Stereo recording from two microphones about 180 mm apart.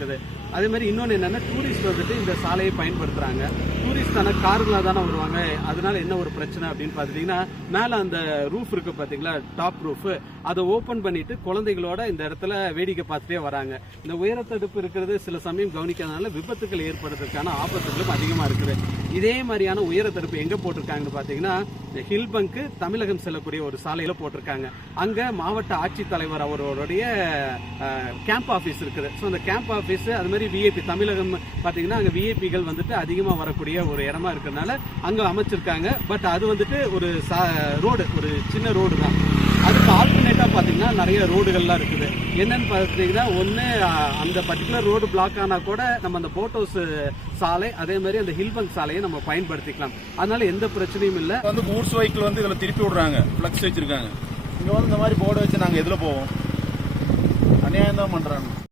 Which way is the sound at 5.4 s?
Centre (ahead or behind).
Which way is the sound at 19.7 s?
Centre (ahead or behind).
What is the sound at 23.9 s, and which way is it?
Speech, 5° left (ahead or behind).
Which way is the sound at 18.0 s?
Centre (ahead or behind).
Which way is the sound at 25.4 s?
10° right (ahead or behind).